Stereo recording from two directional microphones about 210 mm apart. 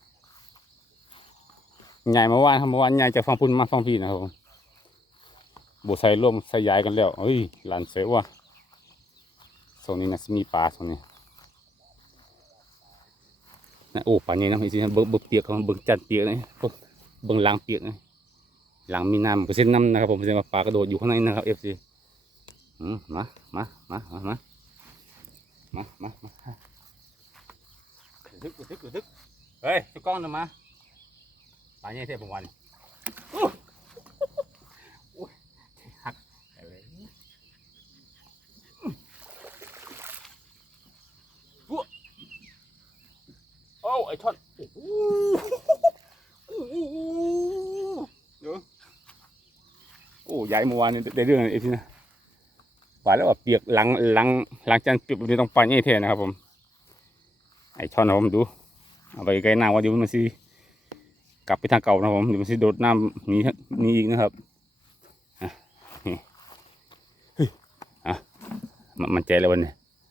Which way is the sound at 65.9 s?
15° left (ahead or behind).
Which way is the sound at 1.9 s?
20° left (ahead or behind).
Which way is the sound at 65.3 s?
5° right (ahead or behind).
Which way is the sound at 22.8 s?
20° right (ahead or behind).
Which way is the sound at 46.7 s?
Centre (ahead or behind).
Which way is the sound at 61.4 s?
Centre (ahead or behind).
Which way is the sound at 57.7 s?
15° left (ahead or behind).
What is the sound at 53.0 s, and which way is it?
Speech, 10° right (ahead or behind).